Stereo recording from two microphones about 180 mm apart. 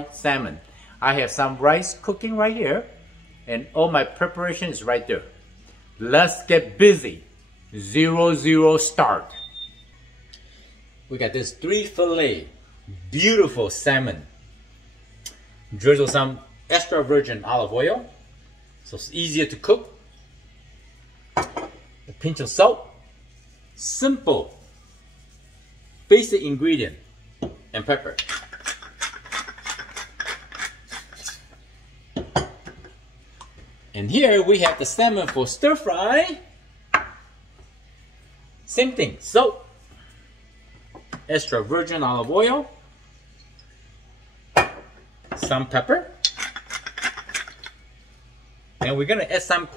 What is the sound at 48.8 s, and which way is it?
Speech, 5° right (ahead or behind).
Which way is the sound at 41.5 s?
15° left (ahead or behind).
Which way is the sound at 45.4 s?
Centre (ahead or behind).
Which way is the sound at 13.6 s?
5° left (ahead or behind).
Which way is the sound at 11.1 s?
30° left (ahead or behind).